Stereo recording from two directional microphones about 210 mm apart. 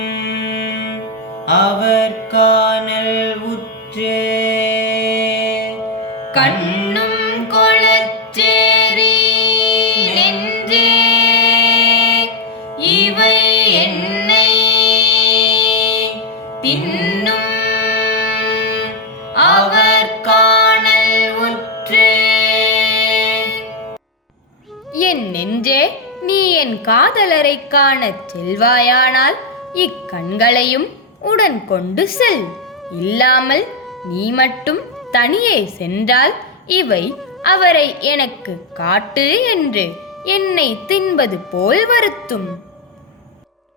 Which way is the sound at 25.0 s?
45° left (ahead or behind).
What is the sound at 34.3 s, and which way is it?
A woman's voice, 50° left (ahead or behind).